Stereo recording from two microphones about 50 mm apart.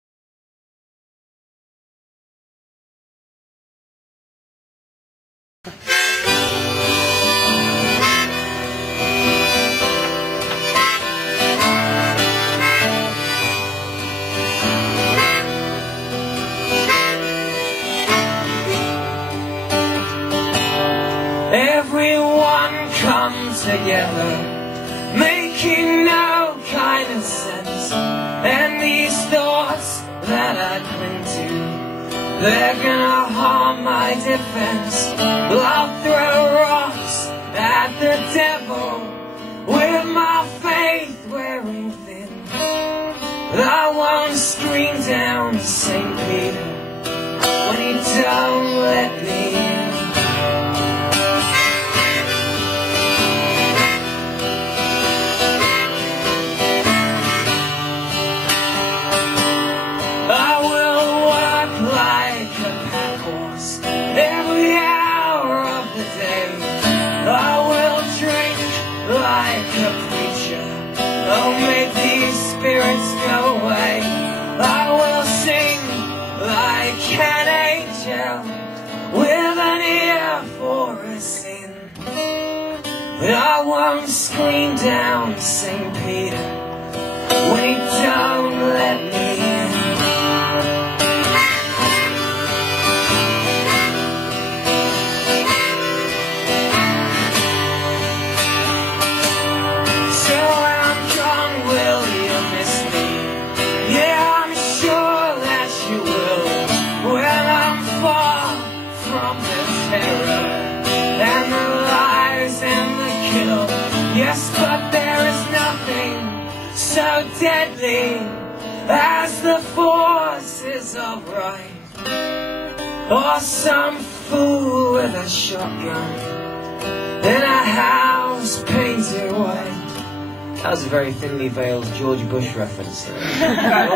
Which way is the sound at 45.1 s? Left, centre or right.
Centre.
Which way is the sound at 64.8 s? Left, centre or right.
Left.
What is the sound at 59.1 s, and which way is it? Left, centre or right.
Music, left.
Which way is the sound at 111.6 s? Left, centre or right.
Left.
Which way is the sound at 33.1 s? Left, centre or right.
Centre.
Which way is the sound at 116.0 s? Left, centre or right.
Right.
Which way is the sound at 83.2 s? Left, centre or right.
Centre.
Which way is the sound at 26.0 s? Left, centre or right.
Left.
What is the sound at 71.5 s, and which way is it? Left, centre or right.
Music, left.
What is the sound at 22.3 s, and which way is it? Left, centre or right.
Music, left.